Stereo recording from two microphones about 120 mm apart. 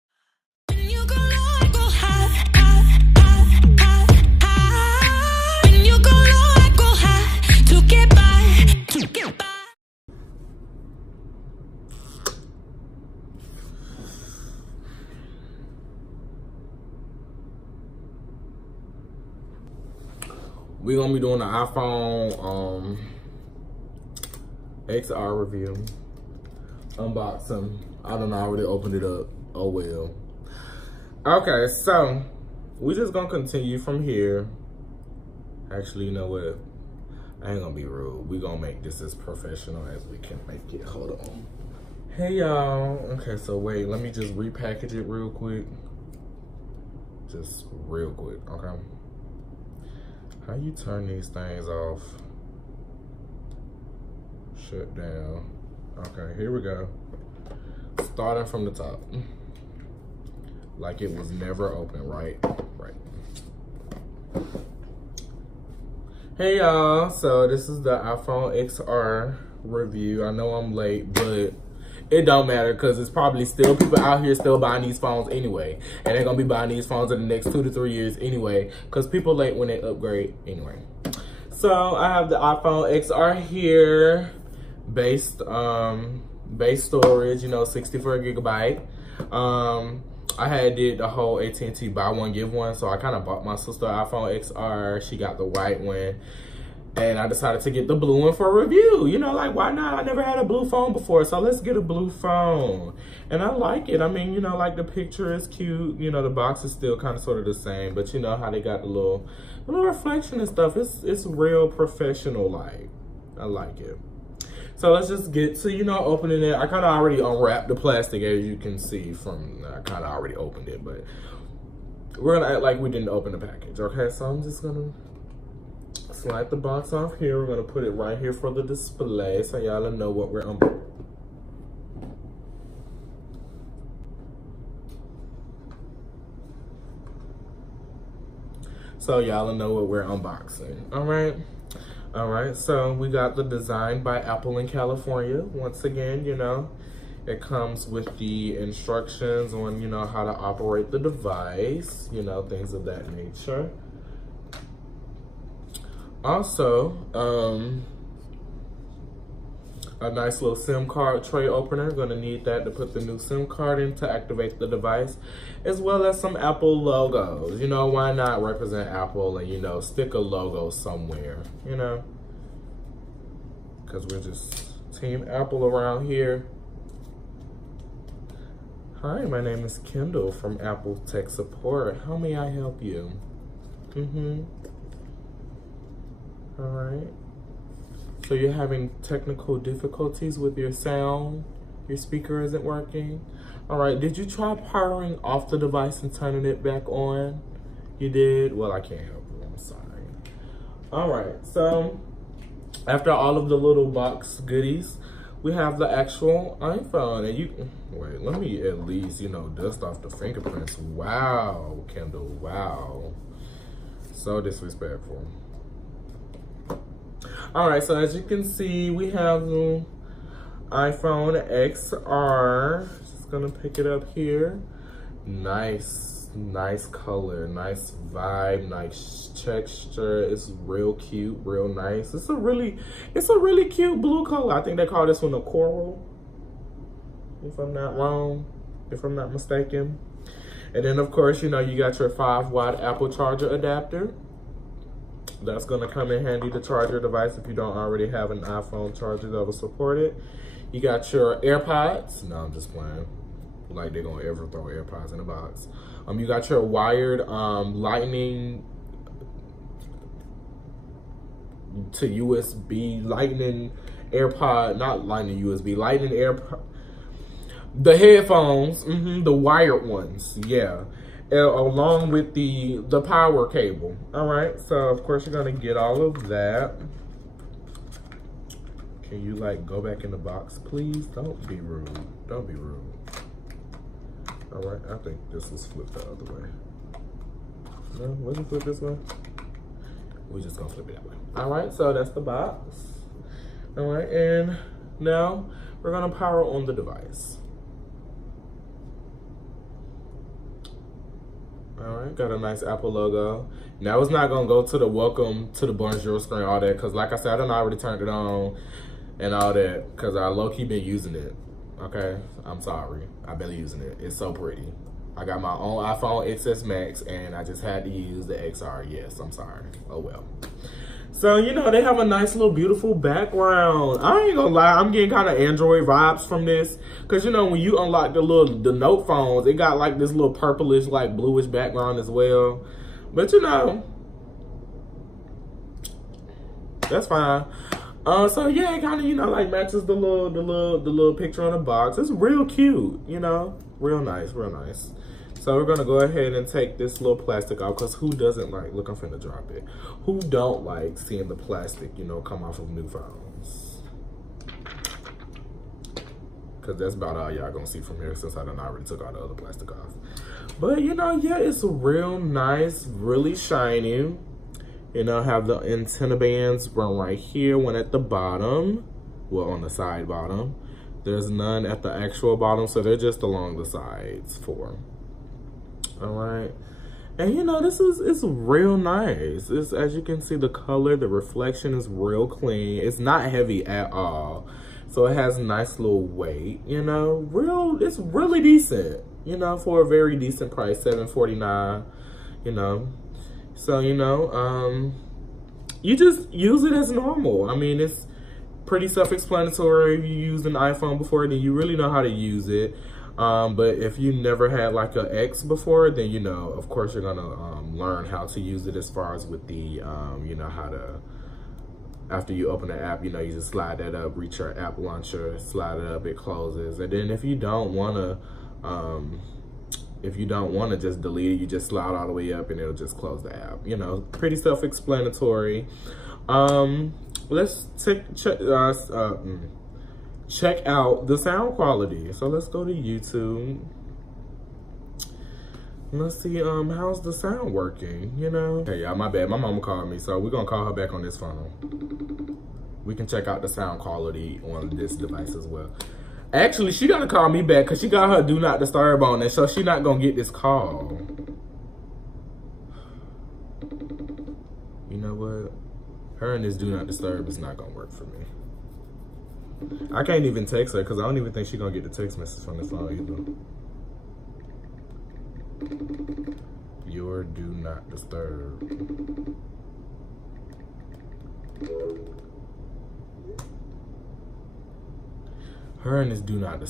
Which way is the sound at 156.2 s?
10° right (ahead or behind).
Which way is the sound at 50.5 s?
10° right (ahead or behind).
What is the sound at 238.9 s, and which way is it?
Speech, 15° right (ahead or behind).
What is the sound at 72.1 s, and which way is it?
Speech, 15° right (ahead or behind).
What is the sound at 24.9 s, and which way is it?
Speech, 15° right (ahead or behind).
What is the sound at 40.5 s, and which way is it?
Speech, 35° right (ahead or behind).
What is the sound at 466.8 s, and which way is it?
Speech, 10° right (ahead or behind).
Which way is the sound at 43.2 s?
Centre (ahead or behind).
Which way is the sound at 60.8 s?
10° right (ahead or behind).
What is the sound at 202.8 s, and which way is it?
Speech, 10° right (ahead or behind).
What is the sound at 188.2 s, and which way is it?
Speech, 15° right (ahead or behind).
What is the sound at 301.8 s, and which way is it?
Speech, 5° right (ahead or behind).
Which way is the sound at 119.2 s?
10° right (ahead or behind).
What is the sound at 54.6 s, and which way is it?
Speech, 10° right (ahead or behind).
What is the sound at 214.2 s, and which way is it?
Speech, 10° right (ahead or behind).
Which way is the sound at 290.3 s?
10° right (ahead or behind).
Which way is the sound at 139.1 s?
10° right (ahead or behind).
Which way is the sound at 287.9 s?
15° right (ahead or behind).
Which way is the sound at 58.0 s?
10° right (ahead or behind).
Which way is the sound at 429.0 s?
20° right (ahead or behind).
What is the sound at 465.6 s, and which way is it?
Music, 15° right (ahead or behind).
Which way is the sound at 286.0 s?
20° right (ahead or behind).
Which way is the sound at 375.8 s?
20° right (ahead or behind).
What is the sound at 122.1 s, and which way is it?
A man's voice, 15° right (ahead or behind).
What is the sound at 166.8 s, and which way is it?
Speech, 10° right (ahead or behind).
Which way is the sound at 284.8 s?
15° right (ahead or behind).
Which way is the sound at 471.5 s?
15° right (ahead or behind).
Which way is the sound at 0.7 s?
Centre (ahead or behind).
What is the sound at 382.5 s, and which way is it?
A man's voice, 15° right (ahead or behind).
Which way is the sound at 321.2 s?
10° right (ahead or behind).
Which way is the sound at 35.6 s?
15° right (ahead or behind).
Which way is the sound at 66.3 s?
10° right (ahead or behind).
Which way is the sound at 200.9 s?
20° right (ahead or behind).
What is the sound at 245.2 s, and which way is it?
Speech, 15° right (ahead or behind).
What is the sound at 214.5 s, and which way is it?
Speech, 10° right (ahead or behind).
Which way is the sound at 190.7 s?
10° right (ahead or behind).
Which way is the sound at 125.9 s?
10° right (ahead or behind).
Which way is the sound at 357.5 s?
15° right (ahead or behind).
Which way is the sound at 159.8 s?
10° right (ahead or behind).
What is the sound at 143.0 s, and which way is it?
Speech, 10° right (ahead or behind).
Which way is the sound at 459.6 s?
15° right (ahead or behind).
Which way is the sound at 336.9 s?
10° right (ahead or behind).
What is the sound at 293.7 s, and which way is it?
Speech, 5° right (ahead or behind).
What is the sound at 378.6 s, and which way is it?
Speech, 15° right (ahead or behind).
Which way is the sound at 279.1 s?
15° right (ahead or behind).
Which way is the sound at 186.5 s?
Centre (ahead or behind).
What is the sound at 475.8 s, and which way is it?
Speech, 15° right (ahead or behind).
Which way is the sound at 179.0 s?
10° right (ahead or behind).